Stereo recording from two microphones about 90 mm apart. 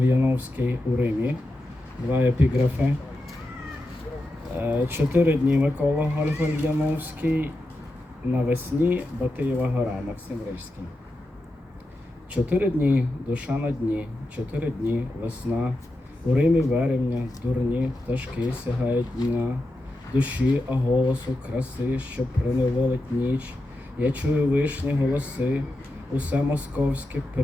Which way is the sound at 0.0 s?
25° right (ahead or behind).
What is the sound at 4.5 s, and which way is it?
Speech, 20° right (ahead or behind).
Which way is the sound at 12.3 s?
20° right (ahead or behind).